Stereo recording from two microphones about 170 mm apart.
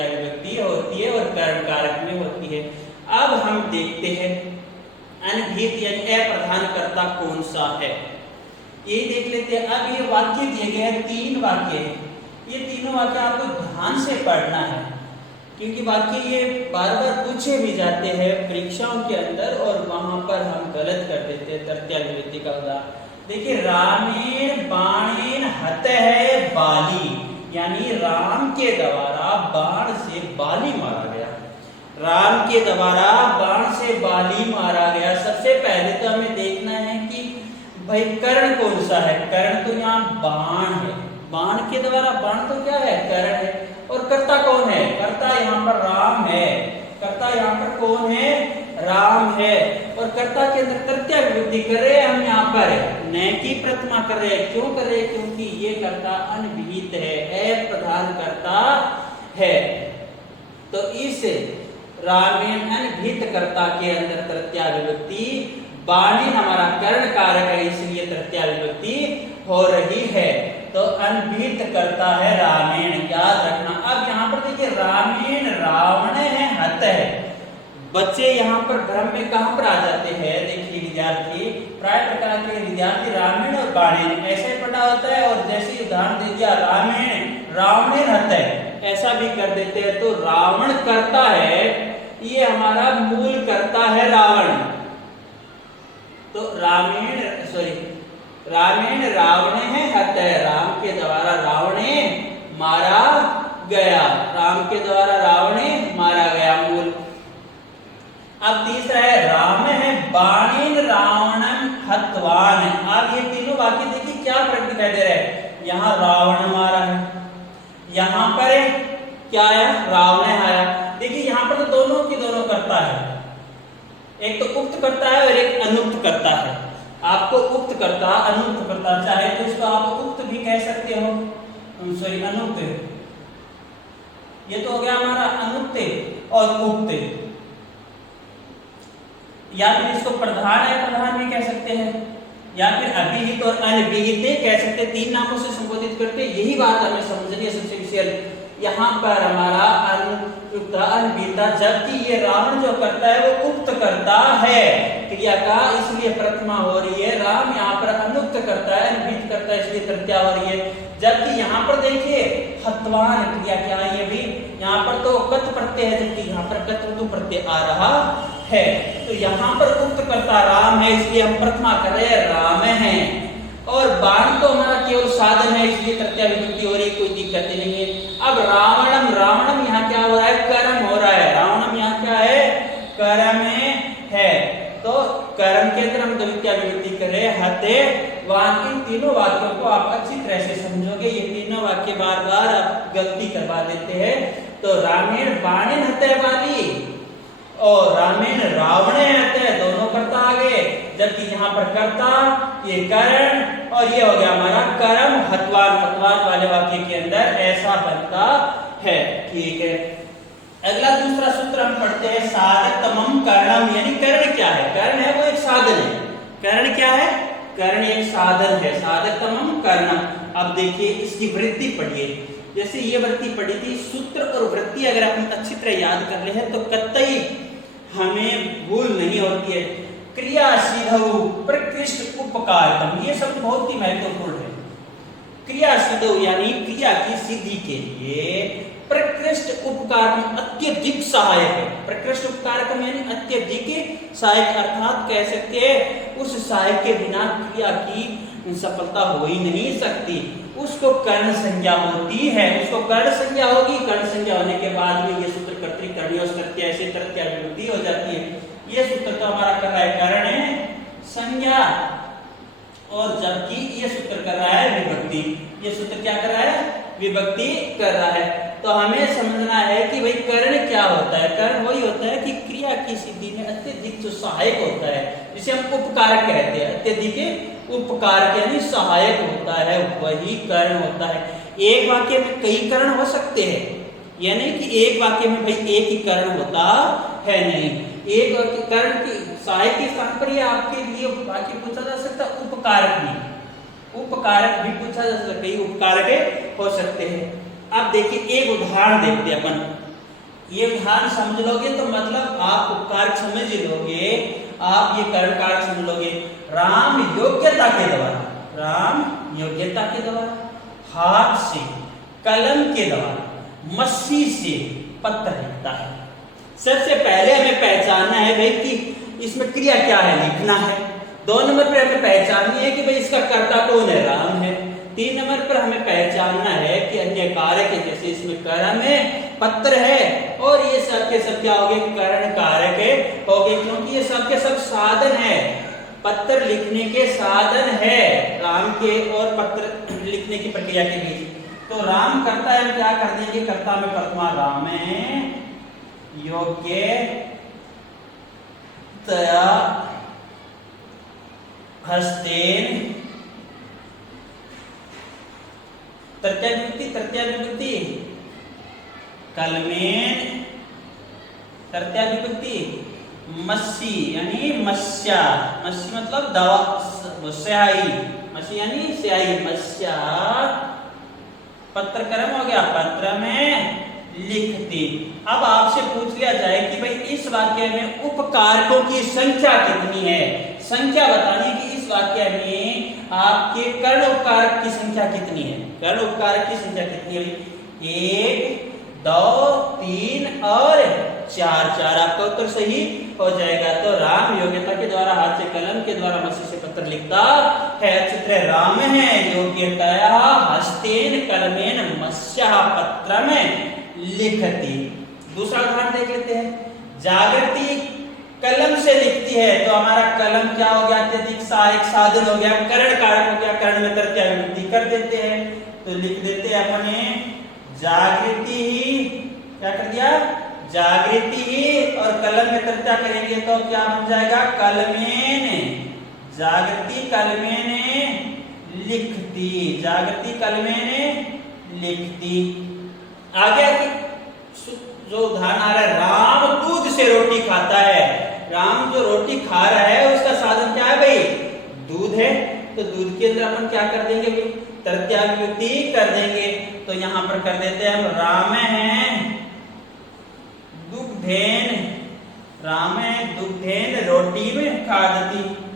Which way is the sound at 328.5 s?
20° left (ahead or behind).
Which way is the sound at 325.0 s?
40° left (ahead or behind).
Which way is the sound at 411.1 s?
20° left (ahead or behind).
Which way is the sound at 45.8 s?
20° left (ahead or behind).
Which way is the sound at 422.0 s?
20° left (ahead or behind).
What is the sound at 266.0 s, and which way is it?
A man's voice, 40° left (ahead or behind).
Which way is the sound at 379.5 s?
Centre (ahead or behind).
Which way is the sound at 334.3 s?
40° left (ahead or behind).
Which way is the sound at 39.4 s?
Centre (ahead or behind).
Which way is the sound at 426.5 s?
20° left (ahead or behind).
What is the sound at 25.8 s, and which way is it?
Music, 20° left (ahead or behind).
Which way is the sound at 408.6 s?
Centre (ahead or behind).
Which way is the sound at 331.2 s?
40° left (ahead or behind).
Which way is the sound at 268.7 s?
20° left (ahead or behind).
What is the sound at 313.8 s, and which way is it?
A man's voice, centre (ahead or behind).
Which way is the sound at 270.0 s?
40° left (ahead or behind).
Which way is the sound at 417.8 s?
20° left (ahead or behind).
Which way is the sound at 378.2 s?
20° left (ahead or behind).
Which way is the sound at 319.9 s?
20° left (ahead or behind).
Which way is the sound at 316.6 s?
40° left (ahead or behind).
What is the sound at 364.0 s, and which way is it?
Speech, centre (ahead or behind).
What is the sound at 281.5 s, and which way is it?
A man's voice, 35° left (ahead or behind).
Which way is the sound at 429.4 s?
20° left (ahead or behind).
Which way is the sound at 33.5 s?
20° left (ahead or behind).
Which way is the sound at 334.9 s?
Centre (ahead or behind).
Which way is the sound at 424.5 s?
20° left (ahead or behind).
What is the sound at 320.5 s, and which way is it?
A man's voice, 20° left (ahead or behind).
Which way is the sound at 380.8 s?
20° left (ahead or behind).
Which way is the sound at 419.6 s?
20° left (ahead or behind).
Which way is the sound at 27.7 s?
20° left (ahead or behind).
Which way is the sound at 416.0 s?
20° left (ahead or behind).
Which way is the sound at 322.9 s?
40° left (ahead or behind).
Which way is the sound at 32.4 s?
35° left (ahead or behind).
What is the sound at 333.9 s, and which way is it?
A man's voice, 20° left (ahead or behind).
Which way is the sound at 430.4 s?
20° left (ahead or behind).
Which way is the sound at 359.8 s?
Centre (ahead or behind).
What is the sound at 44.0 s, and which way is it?
Speech, 35° left (ahead or behind).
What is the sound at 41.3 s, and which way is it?
Speech, 35° left (ahead or behind).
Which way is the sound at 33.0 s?
Centre (ahead or behind).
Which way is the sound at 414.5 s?
20° left (ahead or behind).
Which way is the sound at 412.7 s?
40° left (ahead or behind).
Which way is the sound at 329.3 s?
20° left (ahead or behind).